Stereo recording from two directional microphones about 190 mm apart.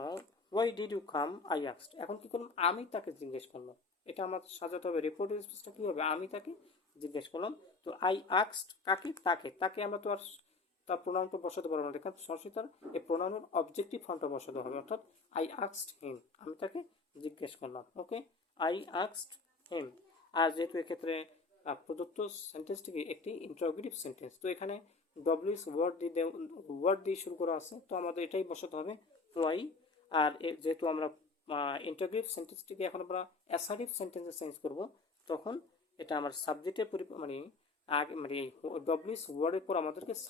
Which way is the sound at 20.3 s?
25° left (ahead or behind).